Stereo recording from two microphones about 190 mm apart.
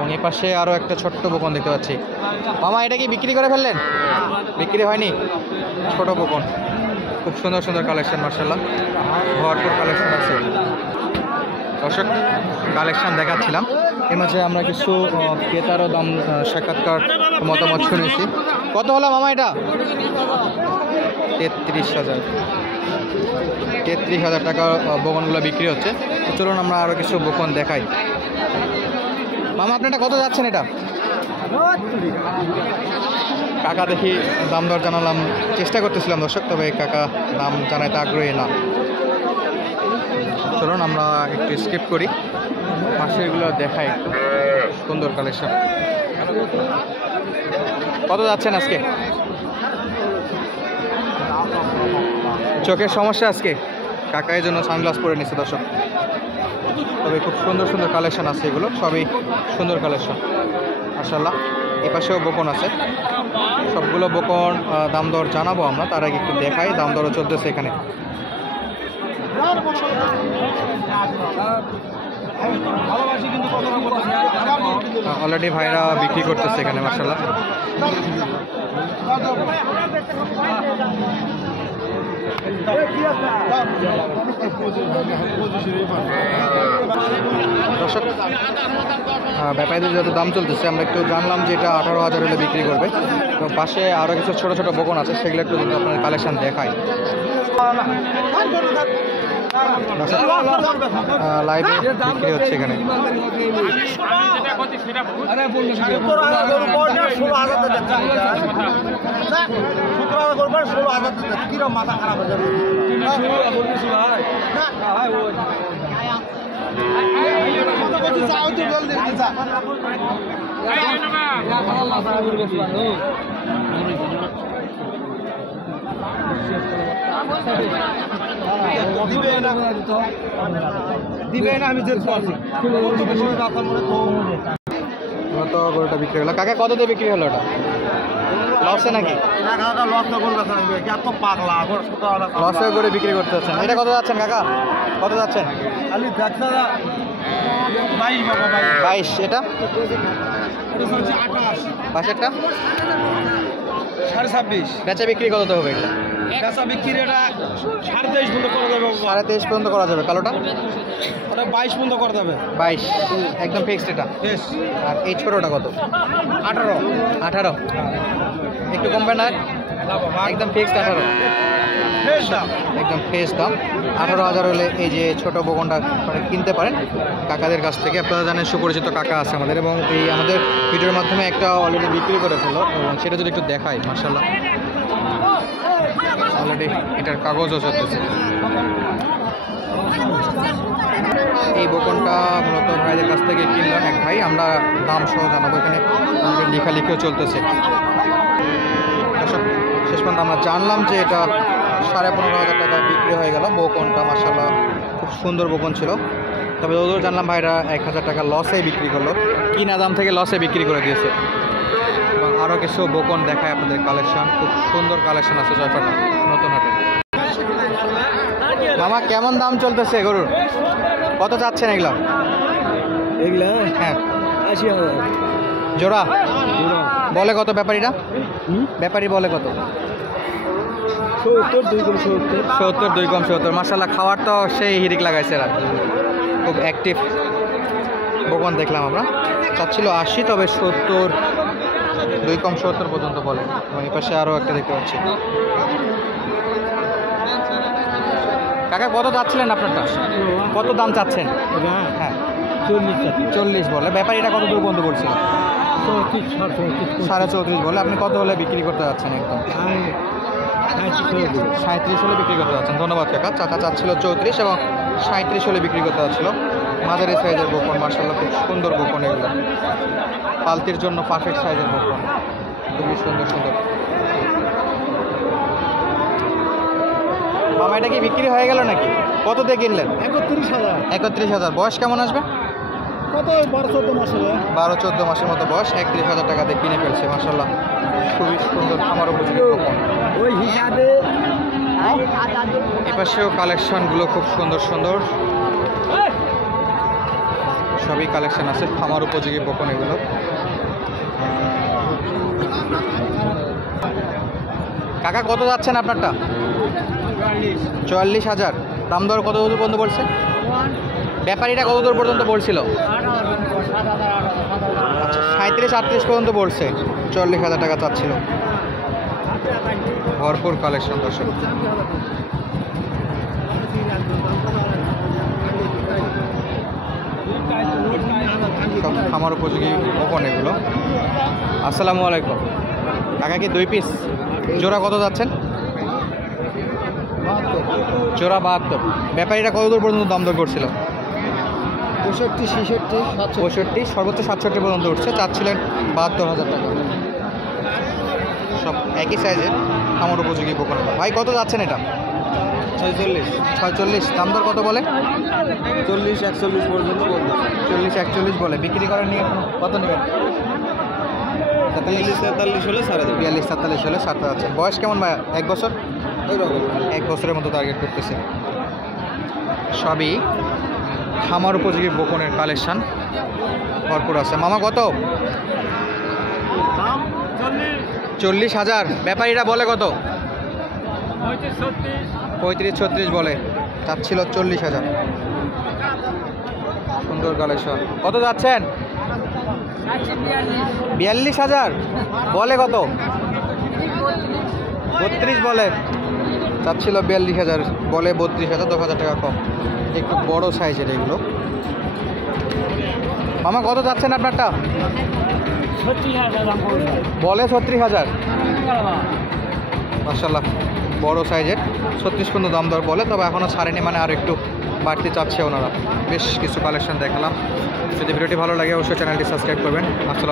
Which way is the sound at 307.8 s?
5° left (ahead or behind).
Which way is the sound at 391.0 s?
15° left (ahead or behind).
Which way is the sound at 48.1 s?
Centre (ahead or behind).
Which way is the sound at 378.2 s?
5° right (ahead or behind).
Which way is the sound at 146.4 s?
25° left (ahead or behind).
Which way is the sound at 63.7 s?
5° right (ahead or behind).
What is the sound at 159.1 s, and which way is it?
Speech, 10° right (ahead or behind).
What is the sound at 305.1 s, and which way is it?
A man's voice, 5° left (ahead or behind).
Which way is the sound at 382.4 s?
10° right (ahead or behind).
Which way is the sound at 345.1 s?
5° left (ahead or behind).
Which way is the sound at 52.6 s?
5° right (ahead or behind).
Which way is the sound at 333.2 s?
10° right (ahead or behind).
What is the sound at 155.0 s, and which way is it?
Speech, centre (ahead or behind).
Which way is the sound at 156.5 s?
50° right (ahead or behind).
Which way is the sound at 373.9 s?
Centre (ahead or behind).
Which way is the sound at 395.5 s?
10° left (ahead or behind).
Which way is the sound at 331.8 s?
5° right (ahead or behind).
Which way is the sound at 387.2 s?
10° left (ahead or behind).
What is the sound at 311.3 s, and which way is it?
A man's voice, 5° left (ahead or behind).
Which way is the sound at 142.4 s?
10° left (ahead or behind).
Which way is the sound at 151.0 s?
35° right (ahead or behind).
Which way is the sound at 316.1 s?
Centre (ahead or behind).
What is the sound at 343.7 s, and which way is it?
Speech, 15° left (ahead or behind).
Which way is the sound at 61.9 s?
Centre (ahead or behind).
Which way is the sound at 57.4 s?
10° left (ahead or behind).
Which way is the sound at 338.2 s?
10° left (ahead or behind).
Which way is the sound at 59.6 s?
5° right (ahead or behind).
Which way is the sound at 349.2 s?
40° left (ahead or behind).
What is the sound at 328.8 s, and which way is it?
Speech, 15° right (ahead or behind).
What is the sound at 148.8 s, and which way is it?
Speech, 5° right (ahead or behind).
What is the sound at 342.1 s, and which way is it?
Speech, 40° left (ahead or behind).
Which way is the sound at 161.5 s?
45° right (ahead or behind).